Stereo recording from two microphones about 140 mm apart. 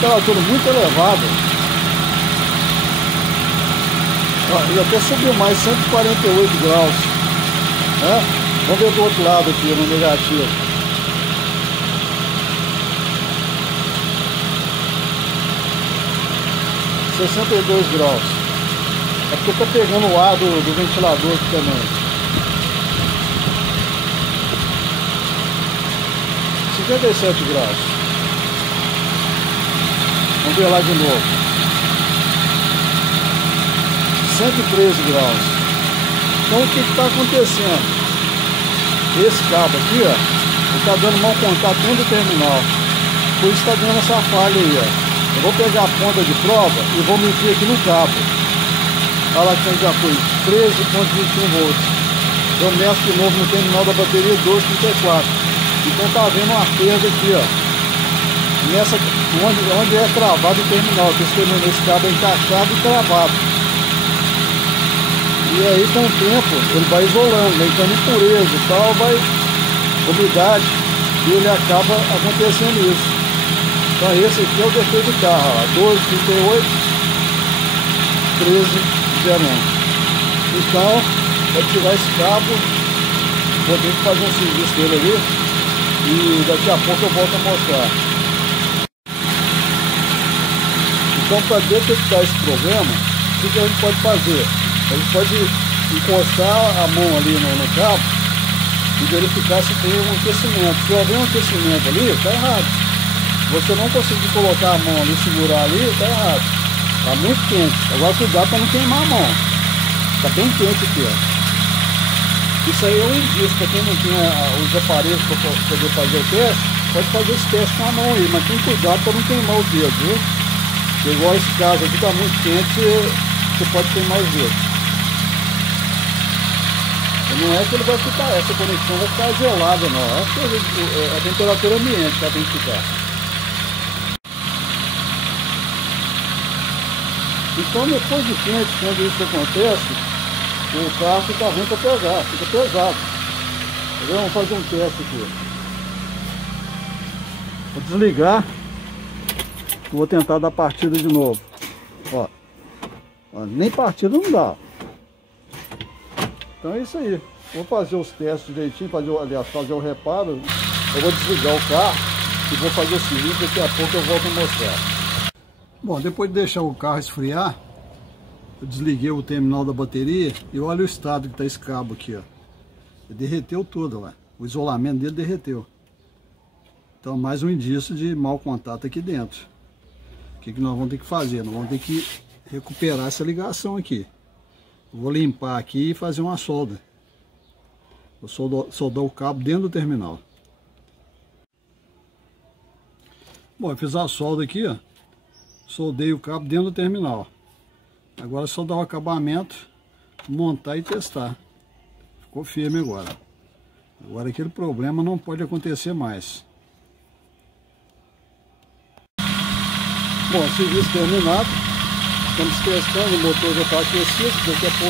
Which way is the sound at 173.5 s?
5° left (ahead or behind).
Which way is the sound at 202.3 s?
10° right (ahead or behind).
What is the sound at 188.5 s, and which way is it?
Speech, 5° right (ahead or behind).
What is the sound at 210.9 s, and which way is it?
Speech, centre (ahead or behind).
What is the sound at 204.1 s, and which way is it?
Speech, 10° left (ahead or behind).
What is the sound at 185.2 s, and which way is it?
Speech, centre (ahead or behind).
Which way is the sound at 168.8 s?
15° left (ahead or behind).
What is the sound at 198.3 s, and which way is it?
Speech, 10° left (ahead or behind).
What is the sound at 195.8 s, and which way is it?
Speech, 10° left (ahead or behind).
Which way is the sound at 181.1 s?
20° left (ahead or behind).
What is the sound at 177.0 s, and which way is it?
A man's voice, 5° left (ahead or behind).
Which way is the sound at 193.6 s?
15° left (ahead or behind).